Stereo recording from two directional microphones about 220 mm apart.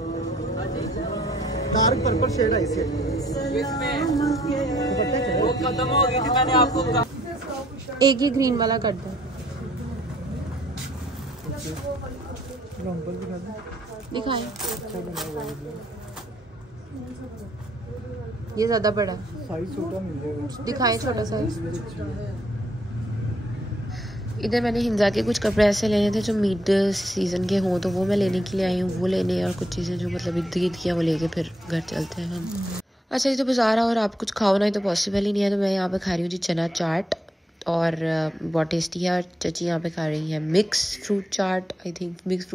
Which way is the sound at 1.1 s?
15° left (ahead or behind).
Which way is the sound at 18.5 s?
15° right (ahead or behind).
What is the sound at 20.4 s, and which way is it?
A woman's voice, 15° right (ahead or behind).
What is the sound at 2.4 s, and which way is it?
Speech, 15° left (ahead or behind).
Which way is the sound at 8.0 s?
15° right (ahead or behind).